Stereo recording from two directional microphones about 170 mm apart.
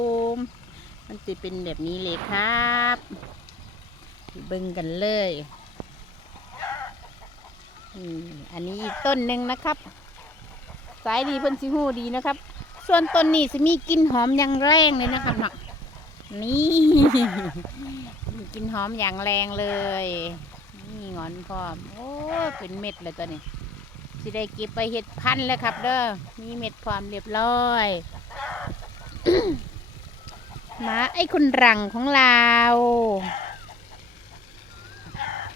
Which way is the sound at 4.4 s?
30° left (ahead or behind).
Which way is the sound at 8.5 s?
15° left (ahead or behind).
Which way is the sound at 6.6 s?
15° left (ahead or behind).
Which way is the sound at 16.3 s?
15° left (ahead or behind).